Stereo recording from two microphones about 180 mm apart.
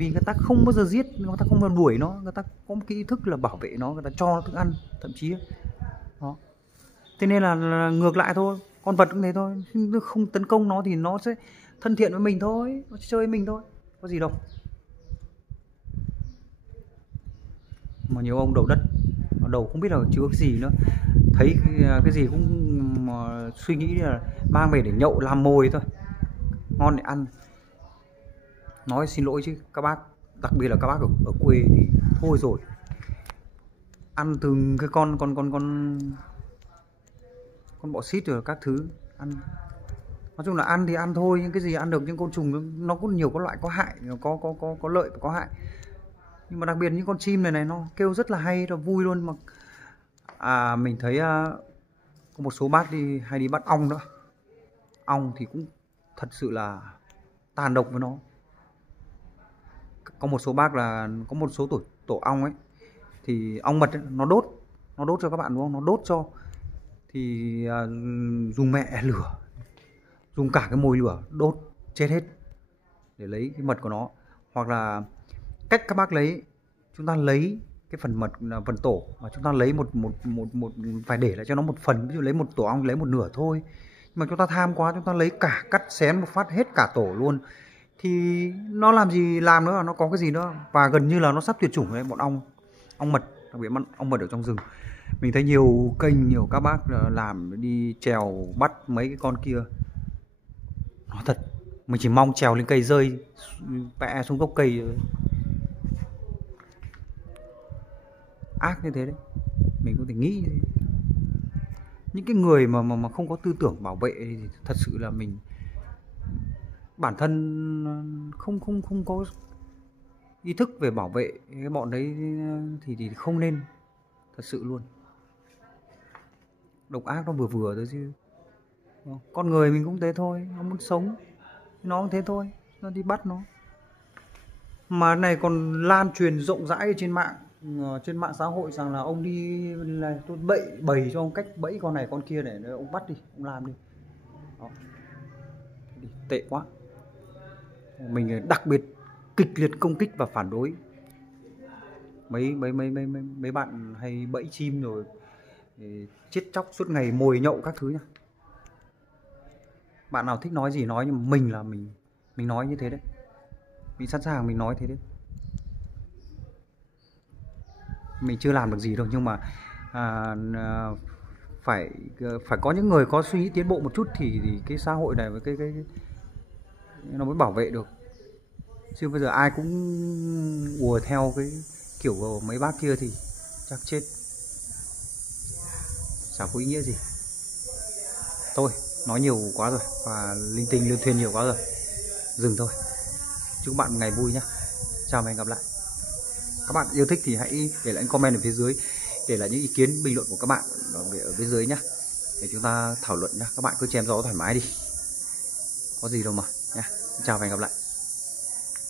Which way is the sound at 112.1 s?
5° left (ahead or behind).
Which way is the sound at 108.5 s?
Centre (ahead or behind).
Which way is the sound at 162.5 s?
5° right (ahead or behind).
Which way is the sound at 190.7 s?
15° right (ahead or behind).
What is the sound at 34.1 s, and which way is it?
Speech, 5° right (ahead or behind).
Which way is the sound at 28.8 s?
5° left (ahead or behind).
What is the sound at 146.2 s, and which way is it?
A man's voice, centre (ahead or behind).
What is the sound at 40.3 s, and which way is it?
Speech, 5° right (ahead or behind).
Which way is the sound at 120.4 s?
5° left (ahead or behind).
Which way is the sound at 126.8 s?
Centre (ahead or behind).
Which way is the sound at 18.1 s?
5° left (ahead or behind).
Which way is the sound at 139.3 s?
15° right (ahead or behind).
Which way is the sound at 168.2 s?
5° right (ahead or behind).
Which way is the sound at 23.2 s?
Centre (ahead or behind).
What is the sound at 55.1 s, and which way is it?
Speech, 5° right (ahead or behind).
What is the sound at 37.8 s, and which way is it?
Speech, 5° right (ahead or behind).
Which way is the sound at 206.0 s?
5° right (ahead or behind).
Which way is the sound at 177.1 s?
10° right (ahead or behind).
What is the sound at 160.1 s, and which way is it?
A man's voice, 5° right (ahead or behind).